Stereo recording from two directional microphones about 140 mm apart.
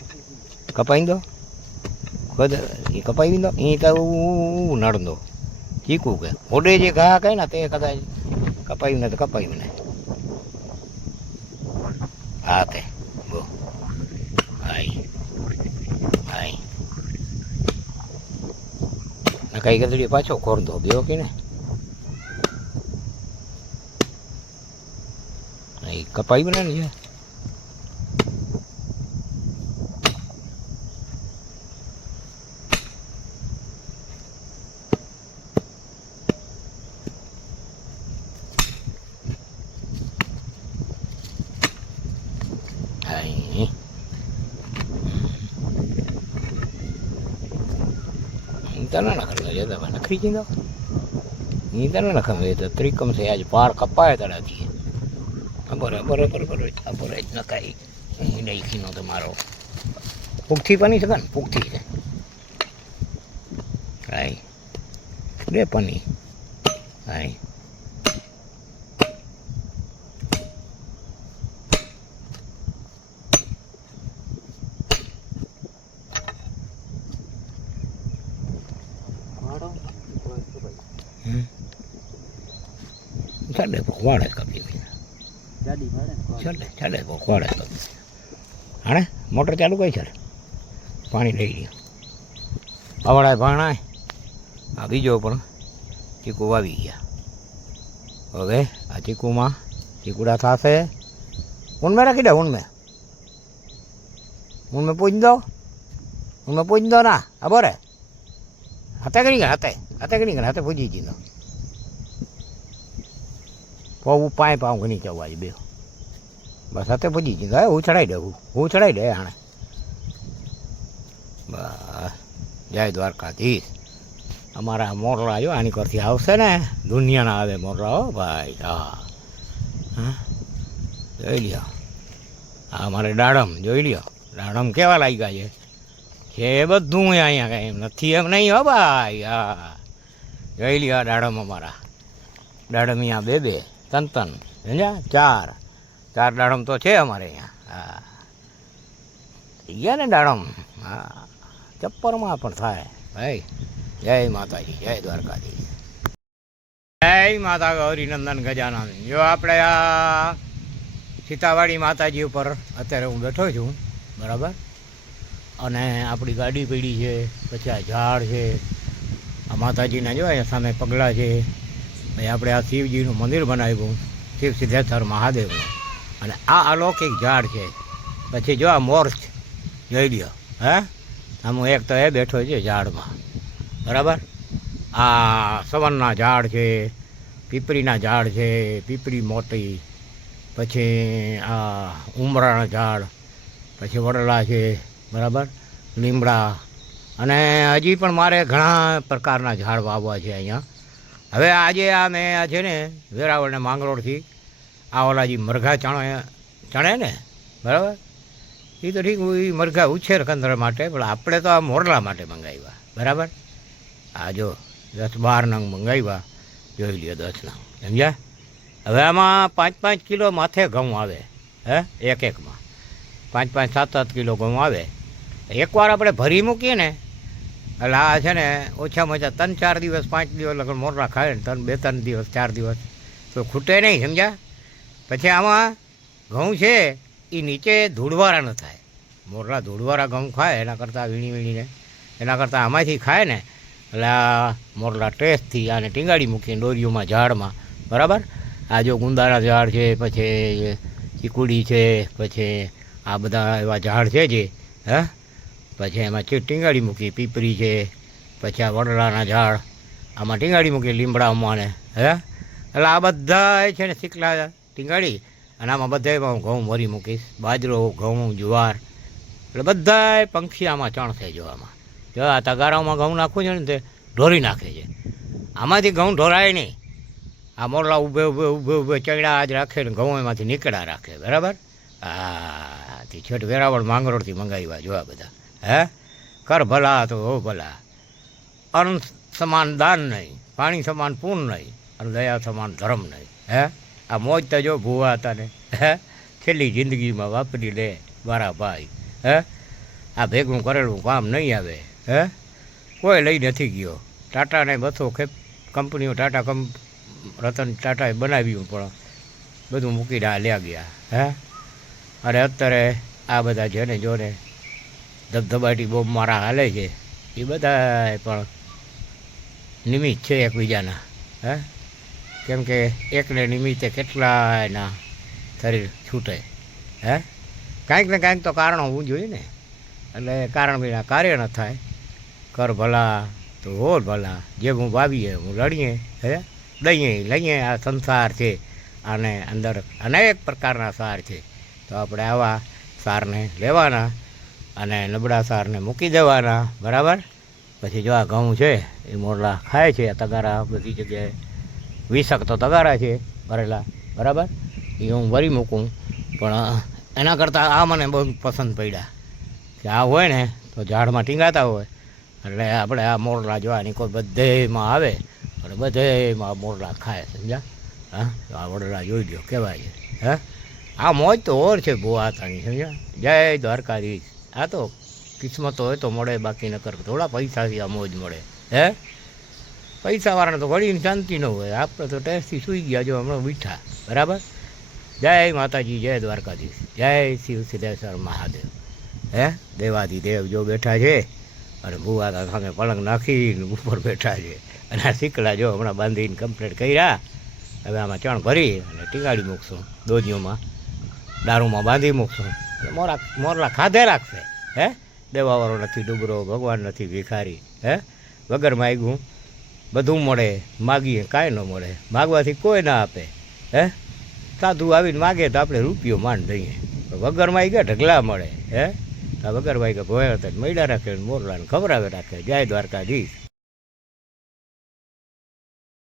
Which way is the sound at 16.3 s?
55° left (ahead or behind).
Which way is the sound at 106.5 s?
25° left (ahead or behind).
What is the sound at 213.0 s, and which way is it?
Speech, 10° right (ahead or behind).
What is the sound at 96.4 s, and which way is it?
Speech, 10° right (ahead or behind).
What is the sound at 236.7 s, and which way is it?
Speech, 10° right (ahead or behind).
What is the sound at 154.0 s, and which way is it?
Speech, 15° right (ahead or behind).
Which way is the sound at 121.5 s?
10° right (ahead or behind).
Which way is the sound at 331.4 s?
5° right (ahead or behind).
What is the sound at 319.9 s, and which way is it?
Speech, 5° right (ahead or behind).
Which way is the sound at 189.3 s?
20° right (ahead or behind).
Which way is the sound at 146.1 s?
15° left (ahead or behind).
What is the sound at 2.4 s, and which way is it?
Speech, 50° left (ahead or behind).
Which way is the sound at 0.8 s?
50° left (ahead or behind).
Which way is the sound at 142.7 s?
15° left (ahead or behind).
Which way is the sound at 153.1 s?
5° right (ahead or behind).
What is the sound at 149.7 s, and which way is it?
Speech, 15° left (ahead or behind).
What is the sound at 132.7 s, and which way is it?
Speech, 5° right (ahead or behind).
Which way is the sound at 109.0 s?
15° left (ahead or behind).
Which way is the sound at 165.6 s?
10° right (ahead or behind).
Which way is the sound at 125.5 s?
15° right (ahead or behind).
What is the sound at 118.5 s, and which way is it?
Speech, 20° left (ahead or behind).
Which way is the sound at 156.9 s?
10° right (ahead or behind).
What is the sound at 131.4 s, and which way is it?
Speech, 20° right (ahead or behind).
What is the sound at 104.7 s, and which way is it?
Speech, 25° left (ahead or behind).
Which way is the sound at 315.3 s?
5° right (ahead or behind).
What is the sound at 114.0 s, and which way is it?
Speech, 15° left (ahead or behind).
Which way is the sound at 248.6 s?
15° right (ahead or behind).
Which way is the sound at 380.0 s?
5° right (ahead or behind).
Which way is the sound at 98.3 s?
Centre (ahead or behind).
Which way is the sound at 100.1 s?
10° left (ahead or behind).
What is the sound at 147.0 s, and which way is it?
Speech, 20° left (ahead or behind).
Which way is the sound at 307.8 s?
5° right (ahead or behind).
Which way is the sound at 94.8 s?
Centre (ahead or behind).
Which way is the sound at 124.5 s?
5° left (ahead or behind).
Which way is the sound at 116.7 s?
20° left (ahead or behind).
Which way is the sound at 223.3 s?
5° right (ahead or behind).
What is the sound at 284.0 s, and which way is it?
Speech, 10° right (ahead or behind).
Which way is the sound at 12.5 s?
70° left (ahead or behind).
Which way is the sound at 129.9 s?
15° right (ahead or behind).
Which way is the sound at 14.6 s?
55° left (ahead or behind).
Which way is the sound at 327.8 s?
Centre (ahead or behind).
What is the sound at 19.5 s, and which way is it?
Speech, 50° left (ahead or behind).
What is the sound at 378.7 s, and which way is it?
Speech, 5° right (ahead or behind).